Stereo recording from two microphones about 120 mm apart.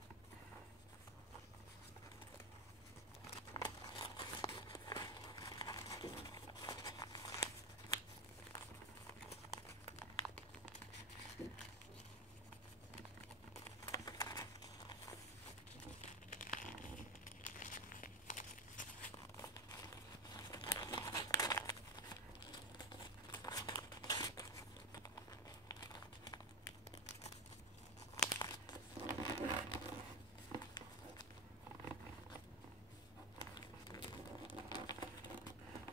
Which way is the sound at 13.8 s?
30° left (ahead or behind).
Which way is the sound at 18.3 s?
90° left.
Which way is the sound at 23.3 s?
35° left (ahead or behind).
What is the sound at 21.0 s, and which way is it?
Tearing, 30° left (ahead or behind).